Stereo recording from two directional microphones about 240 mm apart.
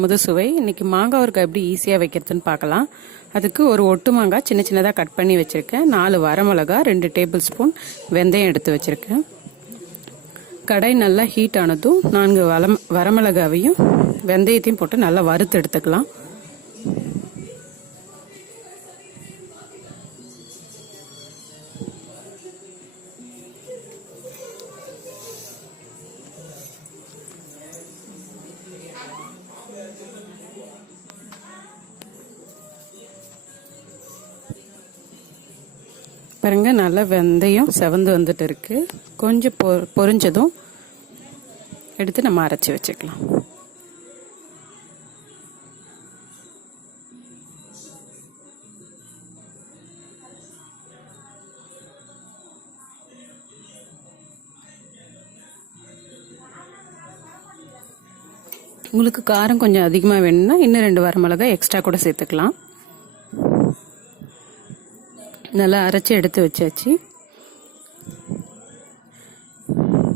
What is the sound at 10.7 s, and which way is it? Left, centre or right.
Speech, right.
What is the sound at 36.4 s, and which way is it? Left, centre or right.
A woman's voice, right.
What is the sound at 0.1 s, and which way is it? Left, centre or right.
Speech, right.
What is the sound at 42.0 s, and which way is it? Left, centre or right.
A woman's voice, right.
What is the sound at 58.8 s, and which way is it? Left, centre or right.
A woman's voice, right.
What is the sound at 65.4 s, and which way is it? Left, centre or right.
A woman's voice, right.